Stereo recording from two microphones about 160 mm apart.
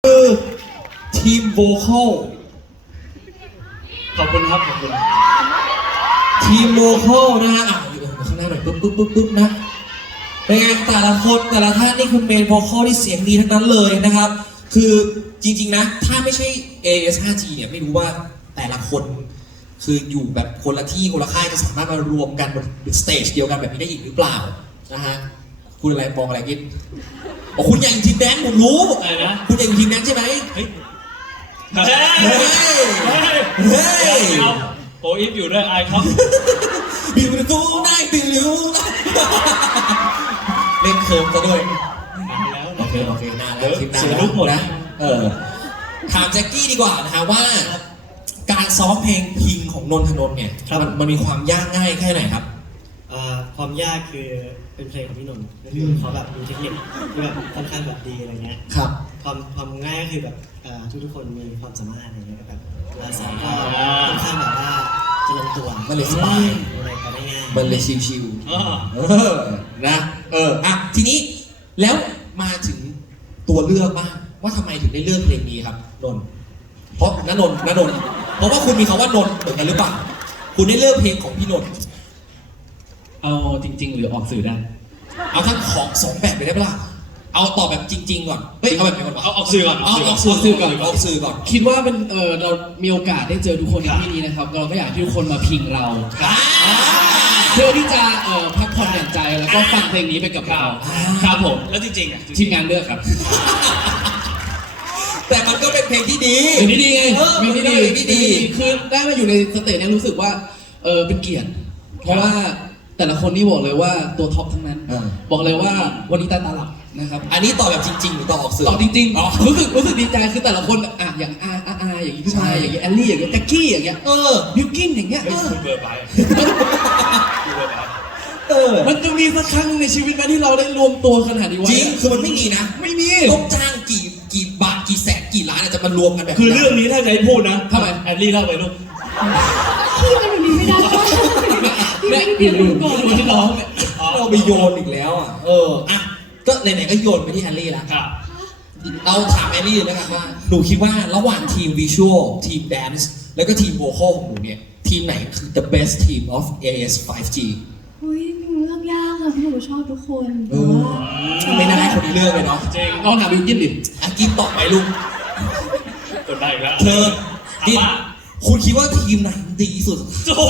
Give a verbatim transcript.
คือทีมโวคอลขอบคุณครับขอบคุณทีมโวคอลนะฮะอ่ะอยู่ข้างหน้าหน่อยปุ๊บปุ๊บปุ๊บปุ๊บนะเป็นไงแต่ละคนแต่ละท่านนี่คือเมนโวคอลที่เสียงดีทั้งนั้นเลยนะครับคือจริงๆนะถ้าไม่ใช่ เอ เอส ไฟว์ จี เนี่ยไม่รู้ว่าแต่ละคนคืออยู่แบบคนละที่คนละค่ายจะสามารถมารวมกันบนสเตจเดียวกันแบบนี้ได้อีกหรือเปล่านะฮะคุณอะไรมองอะไรกินอ๋อคุณอยากอยู่ทีมแดนผมรู้อะไรนะคุณอยากอยู่ทีมแดนใช่ไหมเฮ้ยเฮ้ยเฮ้ยโอ้ยอยู่ด้วยไอครับบิวตู้ได้บิวเล่นเคิร์มซะด้วยโอเคโอเคน่าแล้วทีมแดนลุกหมดนะเออถามแจ็คกี้ดีกว่านะฮะว่าการซ้อมเพลงพิงของนนทนนท์เนี่ยมันมันมีความยากง่ายแค่ไหนครับความยากคือเป็นเพลงของพี่นนท์ก็คือเขาแบบมีเทคนิคที่แบบค่อนข้างแบบดีอะไรเงี้ยครับความความง่ายก็คือแบบทุกทุกคนมีความสามารถอะไรเงี้ยแบบเราสามารถค่อนข้างแบบว่าจะลงตัวมันเลยสบายอะไรก็ได้ง่ายมันเลยชิวๆเออนะเอออ่ะทีนี้แล้วมาถึงตัวเลือกบ้างว่าทำไมถึงได้เลือกเพลงนี้ครับนนท์เพราะณนนท์ณนนท์เพราะว่าคุณมีคำว่านนท์เหมือนกันหรือเปล่าคุณได้เลือกเพลงของพี่นนท์เอาจริงๆหรือออกสื่อได้เอาทั้งของสองแบบไปได้ปะล่ะเอาตอบแบบจริงๆก่อนเฮ้ยเอาแบบไหนก่อนเอาออกสื่อก่อนเอาออกสื่อก่อนออกสื่อก่อนคิดว่าเป็นเออเรามีโอกาสได้เจอทุกคนในที่นี้นะครับเราก็อยากให้ทุกคนมาพิงเราเพื่อที่จะเอ่อพักผ่อนหย่อนใจแล้วก็ฟังเพลงนี้ไปกับเราครับผมแล้วจริงๆทีมงานเลือกครับแต่มันก็เป็นเพลงที่ดีเพลงที่ดีไงเพลงที่ดีที่ดีคือได้มาอยู่ในสเตจนี้รู้สึกว่าเออเป็นเกียรติเพราะว่าแต่ละคนนี่บอกเลยว่าตัวท็อปทั้งนั้นบอกเลยว่าวันนี้ตาตาหลับนะครับอันนี้ตอบแบบจริงๆหรือตอบออกสื่อตอบจริงๆรู้สึกรู้สึกดีใจคือแต่ละคนอ่ะอย่างอาอาอาอย่างนี้พี่ชายอย่างนี้แอลลี่อย่างนี้แจ็คกี้อย่างเงี้ยเออบิวกิ้นอย่างเงี้ยเออเบอร์ไปเออมันจะมีสักครั้งในชีวิตไหมที่เราได้รวมตัวขนาดนี้วะจริงคือมันไม่มีนะไม่มีต้องจ้างกี่กี่บาทกี่แสนกี่ล้านจะมารวมกันแบบคือเรื่องนี้ถ้าใครพูดนะทำไมแอลลี่เล่าไปลูกพี่มันแบบนี้ไม่ได้แม่พี่ลูกก่อนที่น้องเนี่ยเราไปโยนอีกแล้วอ่ะเอออ่ะก็ไหนๆก็โยนไปที่แอลลี่แล้วครับเราถามแอลลี่เลยนะครับว่าหนูคิดว่าระหว่างทีมวิชวลทีมแดนซ์แล้วก็ทีมโวคอลของหนูเนี่ยทีมไหนคือ the best team of เอ เอส ไฟว์ จี อุ้ยเลือกยากค่ะพี่หนูชอบทุกคนแต่ว่าไม่น่าให้คนนี้เลือกเลยเนาะจริงต้องถามบิวกิ้นดิอ่ะกินต่อไปลูกกดได้แล้วเธอกินคุณคิดว่าทีมไหนดีสุด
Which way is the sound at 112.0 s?
50° right (ahead or behind).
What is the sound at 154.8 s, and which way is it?
A man's voice, 50° right (ahead or behind).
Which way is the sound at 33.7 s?
50° right (ahead or behind).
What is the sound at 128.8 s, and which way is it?
A man's voice, 45° right (ahead or behind).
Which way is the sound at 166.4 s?
50° right (ahead or behind).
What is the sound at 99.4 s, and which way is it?
A man's voice, 50° right (ahead or behind).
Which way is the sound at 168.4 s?
50° right (ahead or behind).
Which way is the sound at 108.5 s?
50° right (ahead or behind).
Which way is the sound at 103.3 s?
50° right (ahead or behind).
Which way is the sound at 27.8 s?
50° right (ahead or behind).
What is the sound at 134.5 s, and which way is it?
Music, 55° right (ahead or behind).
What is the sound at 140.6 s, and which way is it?
Music, 50° right (ahead or behind).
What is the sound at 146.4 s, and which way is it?
A man's voice, 50° right (ahead or behind).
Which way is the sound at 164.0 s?
45° right (ahead or behind).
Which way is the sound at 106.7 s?
50° right (ahead or behind).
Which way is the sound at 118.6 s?
45° right (ahead or behind).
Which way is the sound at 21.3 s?
50° right (ahead or behind).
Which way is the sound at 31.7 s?
55° right (ahead or behind).